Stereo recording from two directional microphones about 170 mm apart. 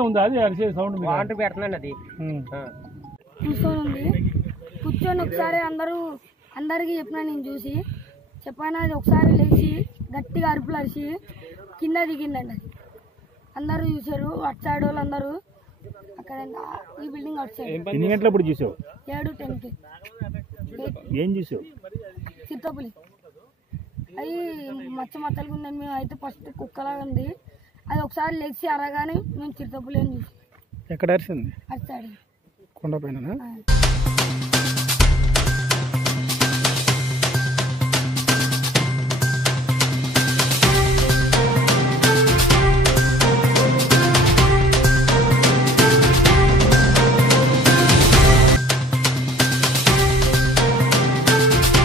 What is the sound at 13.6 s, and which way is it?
A woman's voice, 5° left (ahead or behind).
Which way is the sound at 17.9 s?
40° right (ahead or behind).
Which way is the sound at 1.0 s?
5° right (ahead or behind).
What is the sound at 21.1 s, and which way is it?
Speech, 40° right (ahead or behind).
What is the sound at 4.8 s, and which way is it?
A woman's voice, 5° left (ahead or behind).